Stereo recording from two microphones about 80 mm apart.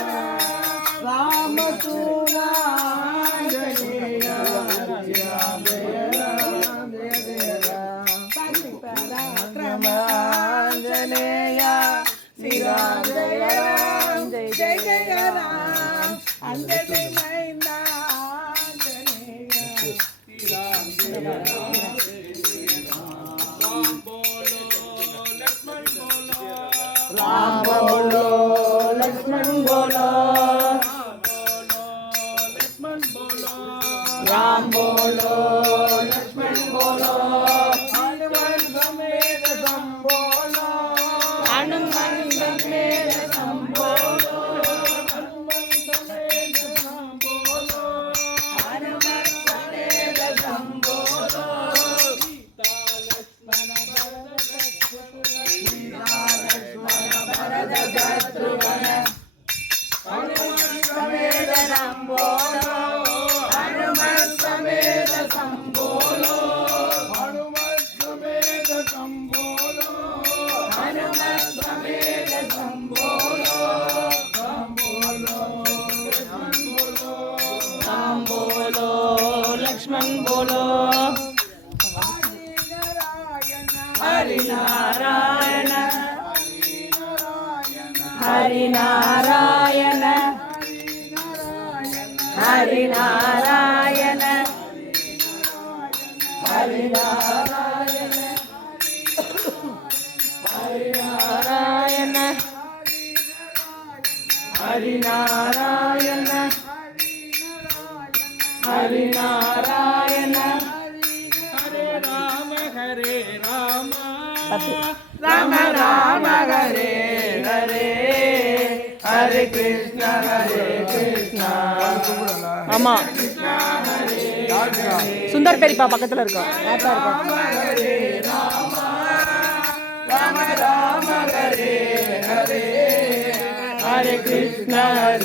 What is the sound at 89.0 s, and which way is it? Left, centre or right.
Mantra, left.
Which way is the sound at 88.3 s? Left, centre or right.
Left.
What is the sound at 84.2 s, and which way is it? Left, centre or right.
Music, left.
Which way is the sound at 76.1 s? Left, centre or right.
Centre.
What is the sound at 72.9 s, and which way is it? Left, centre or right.
Music, centre.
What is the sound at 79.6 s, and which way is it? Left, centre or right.
Music, centre.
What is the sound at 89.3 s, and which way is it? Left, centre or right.
Music, left.